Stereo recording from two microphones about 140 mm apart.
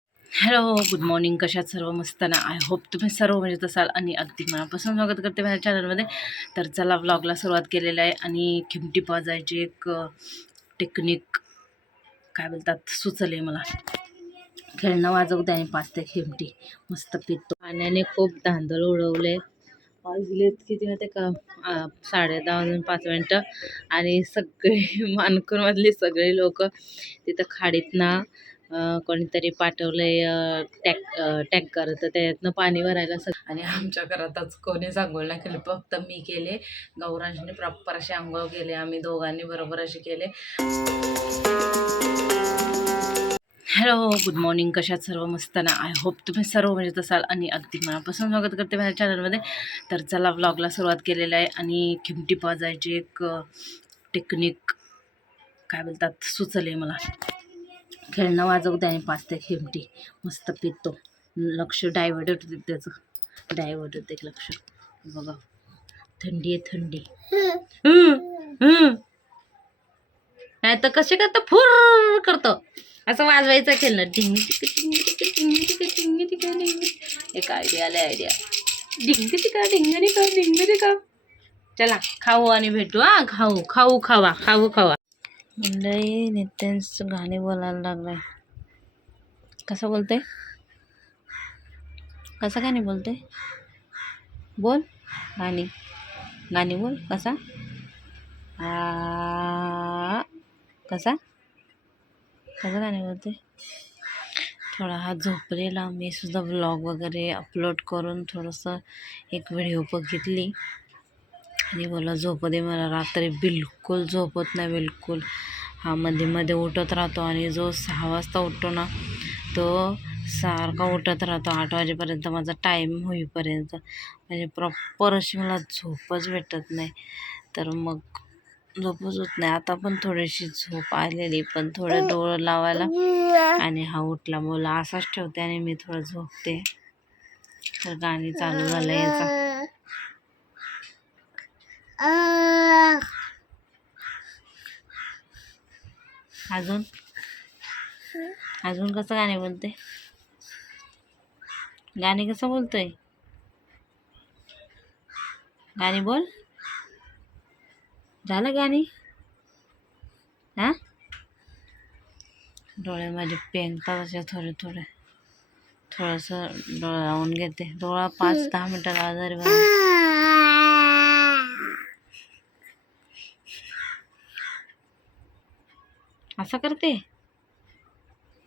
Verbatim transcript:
Hello, good morning. कशात सर्व मस्त ना? आय होप तुम्ही सर्व मजेत असाल आणि अगदी मनापासून स्वागत करते माझ्या चॅनलमध्ये. तर चला, व्लॉगला सुरुवात केलेला आहे आणि खिमटी पाजायची एक टेक्निक काय बोलतात सुचले मला. खेळणं वाजवू द्या आणि पाचते खिमटी मस्त पितो. पाण्याने खूप धांदळ उडवले. वाजलेत किती माहिती का? साडे दहा वाजून पाच मिनटं आणि सगळे मानकूरमधले सगळे लोक तिथं खाडीत ना कोणीतरी पाठवलं आहे टॅक टँकर, तर त्याच्यातनं पाणी भरायला सग आणि आमच्या घरातच कोणीच आंघोळ नाही केली, फक्त मी केले. गौरांशने प्रॉपर असे आंघोळ केले, आम्ही दोघांनी बरोबर असे केले. Hello, good morning. कशात सर्व मस्त ना? आय होप तुम्ही सर्व मजेत असाल आणि अगदी मनापासून स्वागत करते माझ्या चॅनलमध्ये. तर चला, व्लॉगला सुरुवात केलेला आहे आणि खिमटी पाजायची एक टेक्निक काय बोलतात सुचले मला. खेळणं वाजवू द्या आणि पाचते खिमटी मस्त पितो. लक्ष डायवर्ट होते, त्याचं डायवर्ट होते लक्ष. बघा, थंडी आहे थंडी. नाही तर कसे करतं, फुर करतं असं वाजवायचं खेळणं. ढिंग टिक टिंग टिक टिंग टिक टिंग. एक आयडिया आला आयडिया. ढिंग टिका ढिंग टिका ढिंग टिका. चला खाऊ आणि भेटू. हा, खाऊ खाऊ खावा खाऊ खावा. मंडळी, नित्यांचं गाणे बोलायला लागलाय. कसं बोलते? कसं गाणे बोलते? बोल गाणी गाणी बोल. कसा आ कसा कसं गाणे बोलते? थोडा हा झोपलेला. मी सुद्धा व्लॉग वगैरे अपलोड करून थोडंसं एक व्हिडिओ बघितली आणि बोला झोप दे मला. रात्री बिलकुल झोपत नाही बिलकुल. हा मध्ये मध्ये उठत राहतो आणि जो सहा वाजता उठतो ना तो सारखा उठत राहतो आठ वाजेपर्यंत माझा टाईम होईपर्यंत. म्हणजे प्रॉपर अशी मला झोपच भेटत नाही, तर मग झोपच होत नाही. आता पण थोडीशी झोप आलेली, पण थोडं डोळं लावायला आणि हा उठला बोला असाच ठेवते आणि मी थोडं झोपते. तर गाणी चालू झालं याचा. अजून अजून कसं गाणे बोलते? गाणे कसं बोलतोय? गाणी बोल. झालं गाणी? हां, डोळे माझे पेंगतात असे थोडे थोडे. थोडंसं डोळा लावून घेते. डोळा पाच दहा मिनटं लावा जरी बघा. असं करते.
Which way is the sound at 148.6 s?
Centre (ahead or behind).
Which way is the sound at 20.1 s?
15° left (ahead or behind).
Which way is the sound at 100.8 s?
Centre (ahead or behind).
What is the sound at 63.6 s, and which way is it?
Speech, 10° right (ahead or behind).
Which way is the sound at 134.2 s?
5° left (ahead or behind).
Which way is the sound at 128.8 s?
Centre (ahead or behind).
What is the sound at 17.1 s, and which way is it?
Speech, 5° left (ahead or behind).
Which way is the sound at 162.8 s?
Centre (ahead or behind).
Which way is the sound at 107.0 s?
5° right (ahead or behind).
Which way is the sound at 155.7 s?
5° left (ahead or behind).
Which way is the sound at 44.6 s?
Centre (ahead or behind).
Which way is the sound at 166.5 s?
40° right (ahead or behind).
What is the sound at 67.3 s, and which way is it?
Babbling, 25° right (ahead or behind).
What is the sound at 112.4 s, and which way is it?
Speech, 10° right (ahead or behind).